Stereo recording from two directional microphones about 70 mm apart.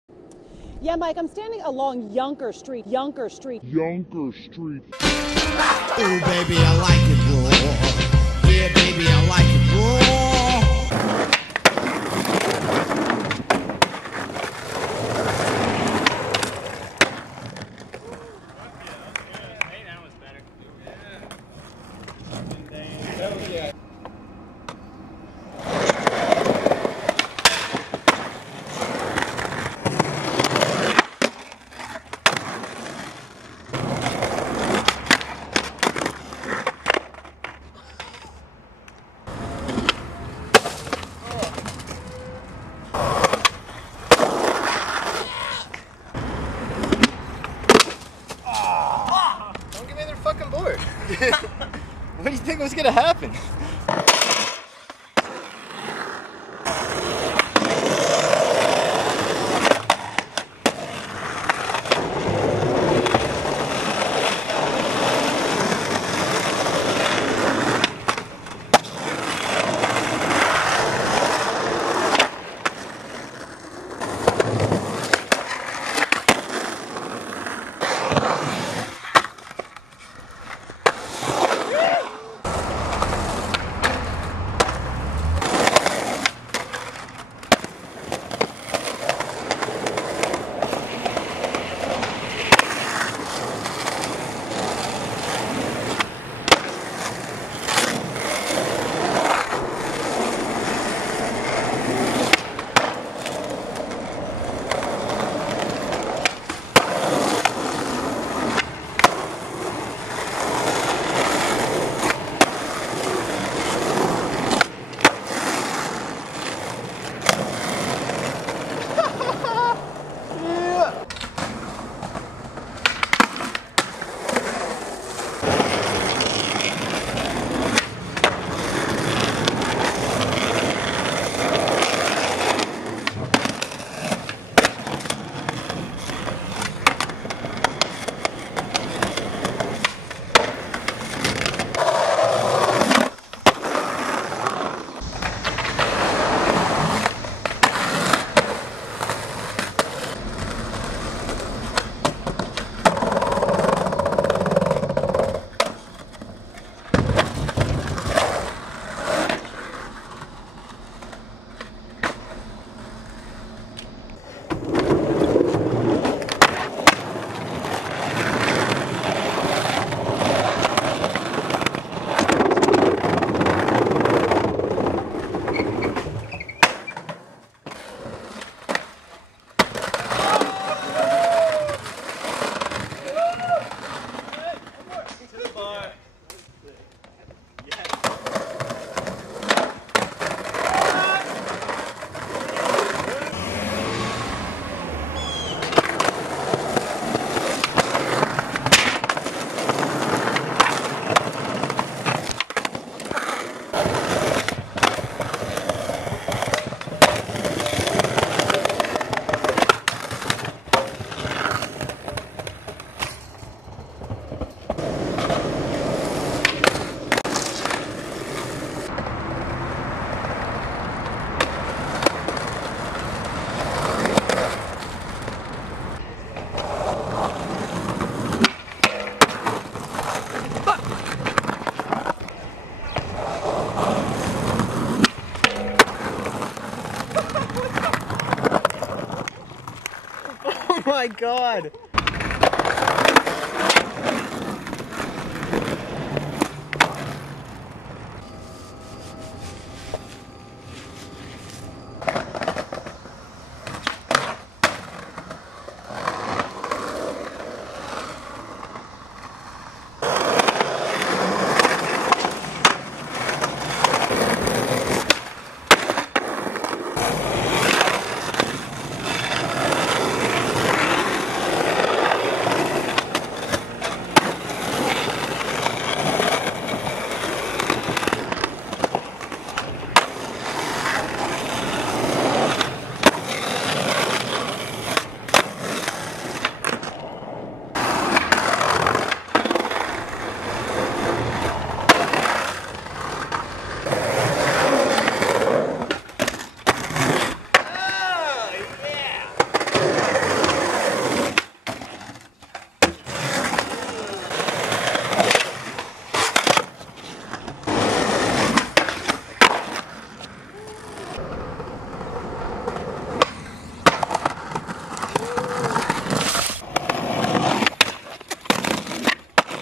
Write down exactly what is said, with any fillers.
Yeah, Mike, I'm standing along Yunker Street. Yunker Street. Yunker Street. Oh, baby, I like it raw. Yeah, baby, I like it raw. Hey, that was better. Yeah. Board. What do you think was gonna happen? Oh my God!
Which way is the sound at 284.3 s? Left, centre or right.
Centre.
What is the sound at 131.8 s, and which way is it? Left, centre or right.
Skateboard, centre.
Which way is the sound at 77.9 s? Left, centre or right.
Centre.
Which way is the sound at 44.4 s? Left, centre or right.
Centre.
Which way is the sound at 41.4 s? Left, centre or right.
Centre.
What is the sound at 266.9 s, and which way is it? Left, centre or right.
Vehicle, left.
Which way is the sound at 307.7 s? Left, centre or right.
Left.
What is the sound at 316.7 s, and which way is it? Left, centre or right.
Skateboard, left.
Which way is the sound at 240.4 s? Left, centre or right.
Left.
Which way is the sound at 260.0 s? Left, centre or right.
Right.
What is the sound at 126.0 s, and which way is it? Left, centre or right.
Vehicle, right.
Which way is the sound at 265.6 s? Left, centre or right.
Centre.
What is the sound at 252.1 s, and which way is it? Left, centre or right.
Skateboard, centre.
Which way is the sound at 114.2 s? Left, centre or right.
Centre.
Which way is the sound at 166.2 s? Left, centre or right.
Centre.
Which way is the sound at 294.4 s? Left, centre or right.
Centre.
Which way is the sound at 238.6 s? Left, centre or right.
Left.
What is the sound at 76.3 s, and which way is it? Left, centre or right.
Fireworks, centre.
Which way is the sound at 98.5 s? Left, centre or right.
Centre.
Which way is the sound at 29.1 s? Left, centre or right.
Centre.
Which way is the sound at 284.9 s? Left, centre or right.
Centre.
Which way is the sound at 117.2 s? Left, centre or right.
Centre.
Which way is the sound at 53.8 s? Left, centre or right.
Left.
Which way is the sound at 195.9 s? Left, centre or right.
Centre.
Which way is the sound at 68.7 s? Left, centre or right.
Centre.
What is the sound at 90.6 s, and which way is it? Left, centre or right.
Run, right.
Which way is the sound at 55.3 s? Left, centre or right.
Right.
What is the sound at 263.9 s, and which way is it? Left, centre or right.
Skateboard, left.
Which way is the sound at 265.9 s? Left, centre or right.
Right.